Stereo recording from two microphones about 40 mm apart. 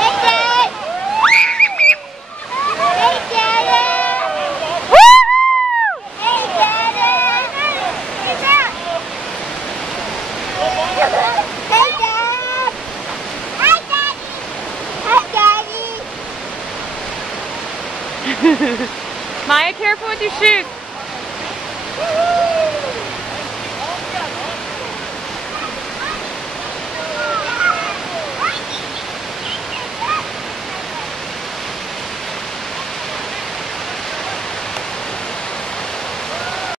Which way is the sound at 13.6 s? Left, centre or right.
Right.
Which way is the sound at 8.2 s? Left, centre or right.
Right.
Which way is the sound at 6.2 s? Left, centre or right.
Left.